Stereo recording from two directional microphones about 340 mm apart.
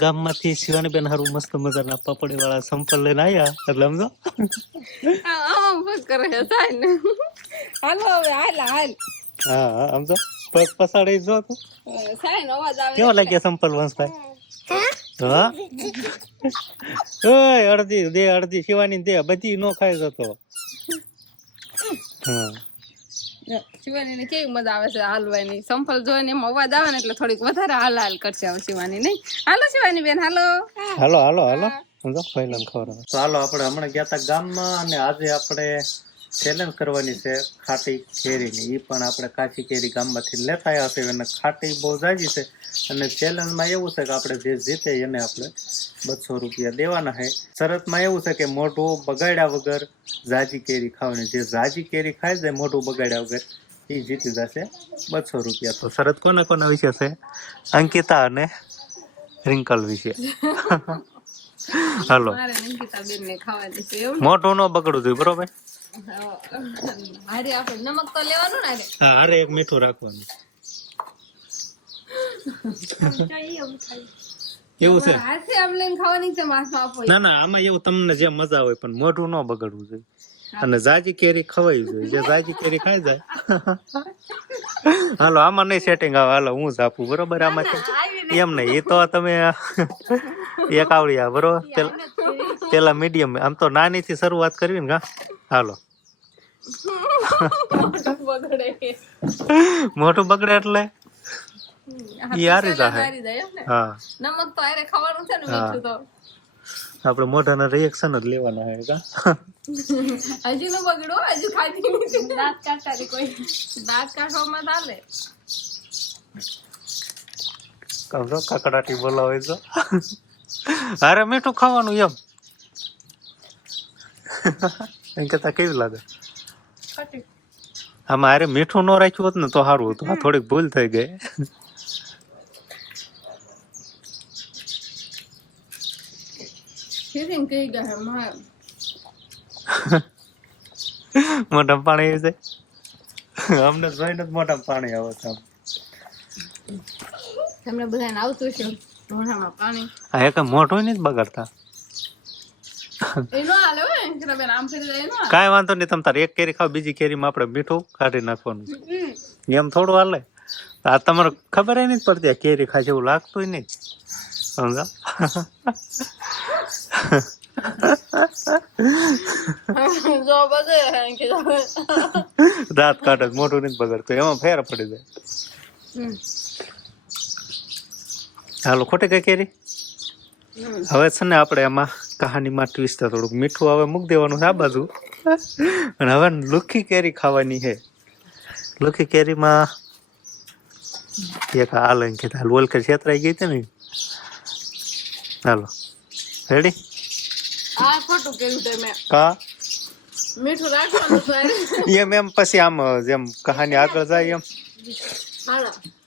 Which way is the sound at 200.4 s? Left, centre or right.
Centre.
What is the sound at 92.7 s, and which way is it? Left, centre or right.
A man's voice, centre.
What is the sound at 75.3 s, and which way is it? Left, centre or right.
A woman's voice, centre.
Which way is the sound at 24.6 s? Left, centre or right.
Left.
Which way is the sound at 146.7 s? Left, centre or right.
Left.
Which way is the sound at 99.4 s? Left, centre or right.
Centre.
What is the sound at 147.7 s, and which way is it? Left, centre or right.
A man's voice, centre.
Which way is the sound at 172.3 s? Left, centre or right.
Centre.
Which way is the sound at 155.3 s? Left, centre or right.
Centre.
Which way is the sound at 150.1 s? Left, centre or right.
Centre.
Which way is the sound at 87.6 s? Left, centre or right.
Centre.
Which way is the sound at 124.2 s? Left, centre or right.
Centre.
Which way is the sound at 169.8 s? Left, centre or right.
Left.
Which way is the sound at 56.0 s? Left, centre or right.
Centre.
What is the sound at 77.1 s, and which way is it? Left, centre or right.
A man's voice, centre.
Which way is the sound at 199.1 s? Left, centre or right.
Centre.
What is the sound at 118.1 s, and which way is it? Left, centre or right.
Speech, centre.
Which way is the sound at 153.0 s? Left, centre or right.
Centre.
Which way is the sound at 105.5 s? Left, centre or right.
Centre.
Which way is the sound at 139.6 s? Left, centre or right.
Centre.